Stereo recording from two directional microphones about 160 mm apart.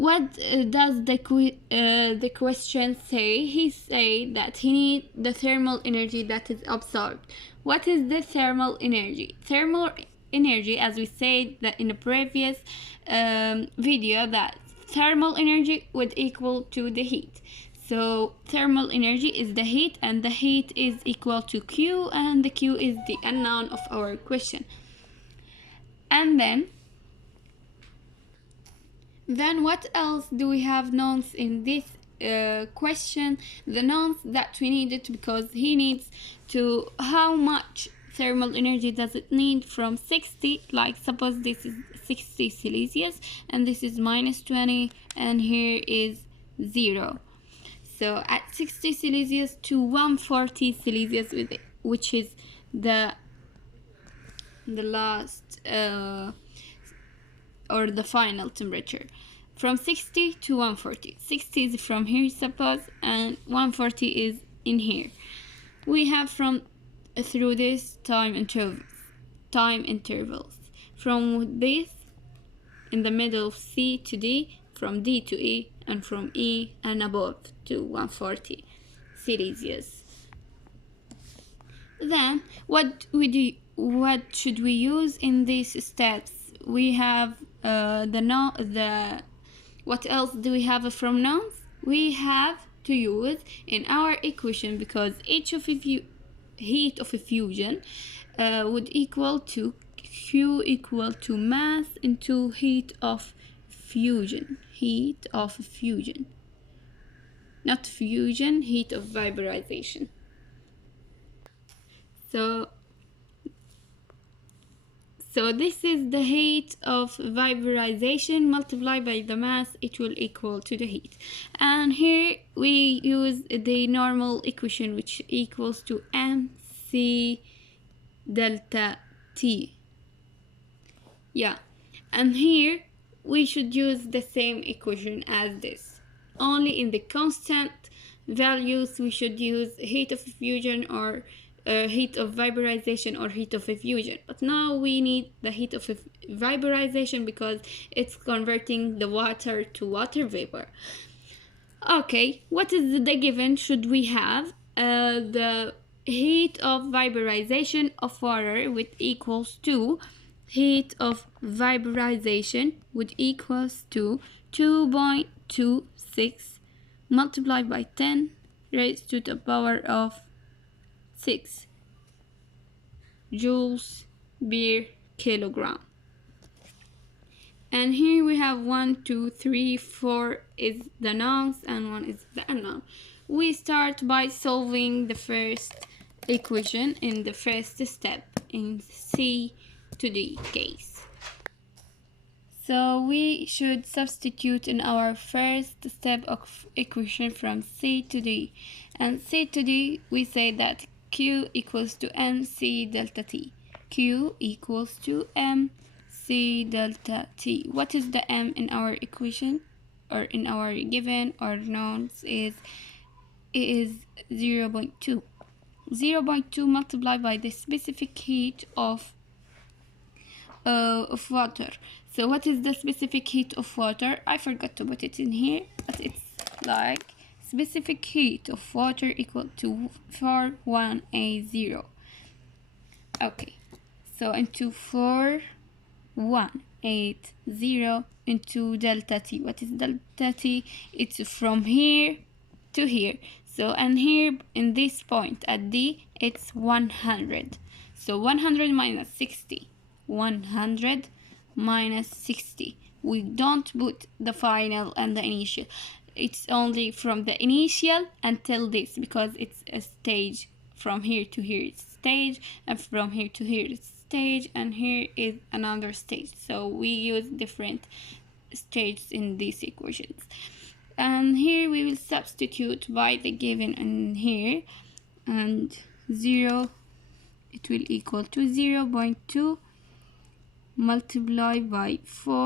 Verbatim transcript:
What uh, does the que- uh, the question say? He say that he need the thermal energy that is absorbed. What is the thermal energy? Thermal energy, as we said that in the previous um, video, that thermal energy would equal to the heat. So thermal energy is the heat, and the heat is equal to Q, and the Q is the unknown of our question. And then Then what else do we have knowns in this uh, question? The knowns that we needed, because he needs to how much thermal energy does it need from sixty, like suppose this is sixty Celsius and this is minus twenty and here is zero. So at sixty Celsius to one hundred forty Celsius, with it, which is the the last uh, or the final temperature, from sixty to one hundred forty. sixty is from here, suppose, and one hundred forty is in here. We have from through this time intervals, time intervals from this in the middle of C to D, from D to E, and from E and above to one hundred forty Celsius. Then what we do, what should we use in these steps? We have uh, the no the what else do we have from nouns? We have to use in our equation, because each of you heat of a fusion uh, would equal to Q equal to mass into heat of fusion. Heat of fusion, not fusion, heat of vaporization. So So this is the heat of vaporization multiplied by the mass, it will equal to the heat. And here we use the normal equation, which equals to M C delta T. Yeah, and here we should use the same equation as this. Only in the constant values we should use heat of fusion or Uh, heat of vaporization or heat of fusion. But now we need the heat of vaporization because it's converting the water to water vapor. Okay, what is the given should we have? Uh, the heat of vaporization of water would equals to heat of vaporization would equals to two point two six multiplied by ten raised to the power of six joules per kilogram. And here we have one, two, three, four is the nouns and one is the unknown. We start by solving the first equation in the first step in C to D case. So we should substitute in our first step of equation from C to D. And C to D, we say that Q equals to M C delta T. Q equals to M C delta T. What is the M in our equation or in our given or knowns is is zero point two. zero point two multiplied by the specific heat of uh, of water. So what is the specific heat of water? I forgot to put it in here, but it's like specific heat of water equal to four one eight zero. Okay, so into four one eight zero into delta T. What is delta T? It's from here to here. So and here in this point at D it's one hundred. So one hundred minus sixty. one hundred minus sixty. We don't put the final and the initial. It's only from the initial until this, because it's a stage. From here to here it's stage, and from here to here it's stage, and here is another stage. So we use different stages in these equations. And here we will substitute by the given in here, and zero, it will equal to zero point two multiplied by four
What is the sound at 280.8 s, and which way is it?
Speech, 55° left (ahead or behind).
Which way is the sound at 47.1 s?
45° left (ahead or behind).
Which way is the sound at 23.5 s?
45° left (ahead or behind).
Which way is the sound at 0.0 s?
45° left (ahead or behind).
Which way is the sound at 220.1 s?
60° left (ahead or behind).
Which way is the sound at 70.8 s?
35° left (ahead or behind).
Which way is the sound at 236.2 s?
60° left (ahead or behind).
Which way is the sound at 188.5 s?
40° left (ahead or behind).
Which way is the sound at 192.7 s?
50° left (ahead or behind).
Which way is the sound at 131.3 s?
45° left (ahead or behind).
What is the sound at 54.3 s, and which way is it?
A woman's voice, 45° left (ahead or behind).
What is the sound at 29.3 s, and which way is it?
A woman's voice, 45° left (ahead or behind).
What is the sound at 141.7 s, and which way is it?
A woman's voice, 40° left (ahead or behind).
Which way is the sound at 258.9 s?
45° left (ahead or behind).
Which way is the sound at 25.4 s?
50° left (ahead or behind).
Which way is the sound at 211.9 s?
50° left (ahead or behind).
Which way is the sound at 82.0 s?
45° left (ahead or behind).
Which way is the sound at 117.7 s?
40° left (ahead or behind).